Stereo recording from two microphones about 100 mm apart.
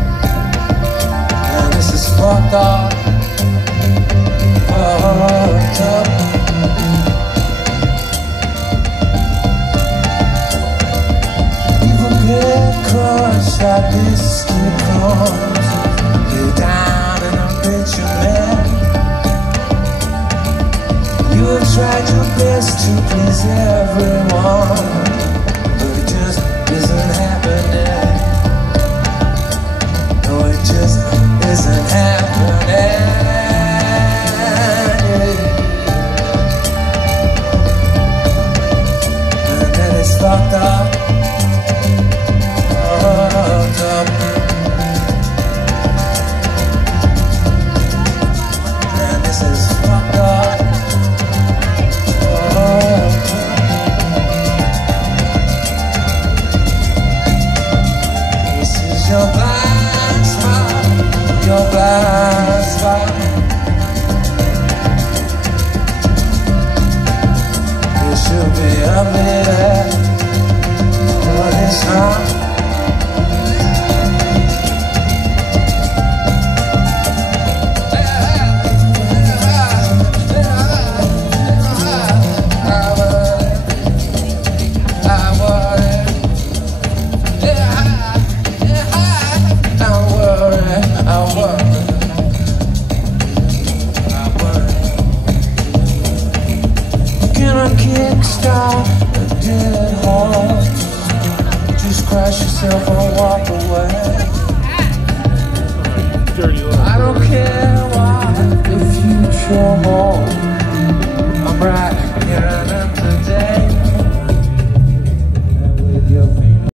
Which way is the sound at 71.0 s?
40° left (ahead or behind).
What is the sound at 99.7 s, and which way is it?
Music, 25° right (ahead or behind).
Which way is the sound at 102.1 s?
25° right (ahead or behind).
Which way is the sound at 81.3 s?
35° left (ahead or behind).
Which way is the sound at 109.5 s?
30° left (ahead or behind).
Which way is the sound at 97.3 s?
40° left (ahead or behind).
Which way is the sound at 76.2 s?
35° left (ahead or behind).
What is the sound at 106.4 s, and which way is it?
Music, 45° left (ahead or behind).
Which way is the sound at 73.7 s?
40° left (ahead or behind).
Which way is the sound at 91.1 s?
25° right (ahead or behind).